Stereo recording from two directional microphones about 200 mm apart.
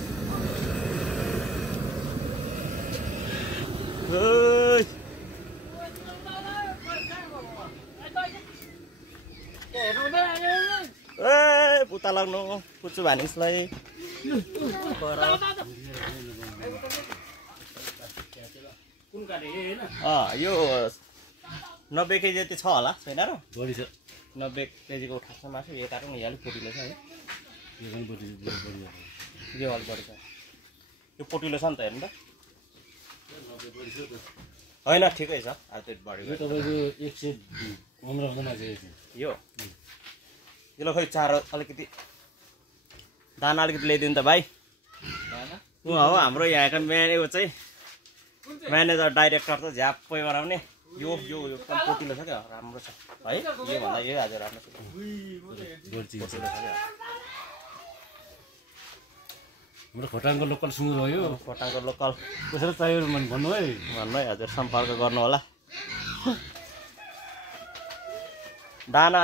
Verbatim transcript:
ơi ê puta lang no put sa baning slay para ah yo नब्बे KG जति छ होला छैन र बढी छ नब्बे केजी को खासमा मासु यो काटौँ यहाँ अलिक पोटिलो छ है यो पनि पोटिलो बढी यो अलिक बढी छ यो पोटिलो छ नि त हेर्नु त हैन ठिकै छ आज त्यो बढी यो तपाईको एक सय पन्ध्र जना चाहिँ यो यो ल खै चार अलिकति दाना अलिकति ल्याइदिनु त भाइ दाना उ हो हाम्रो यहाँको म्यानेजर चाहिँ म्यानेजर डाइरेक्टर त झ्याप्पै बनाउने यो यो यो एकदम पोटिलो छ क्या राम्रो छ है यो भन्दा यो आज राम्रो छ पोटिलो छ क्या हाम्रो खोटाङको लोकल सुँगुर हो यो खोटाङको लोकल कसरी चाहियो भन्नु है भन्नु है हजुर सम्पर्क गर्नु होला दाना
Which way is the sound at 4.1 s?
20° left (ahead or behind).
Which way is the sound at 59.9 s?
60° left (ahead or behind).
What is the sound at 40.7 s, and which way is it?
Speech, 15° left (ahead or behind).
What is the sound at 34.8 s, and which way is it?
Speech, 15° left (ahead or behind).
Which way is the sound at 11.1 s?
15° left (ahead or behind).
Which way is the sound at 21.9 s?
20° left (ahead or behind).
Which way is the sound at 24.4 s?
25° left (ahead or behind).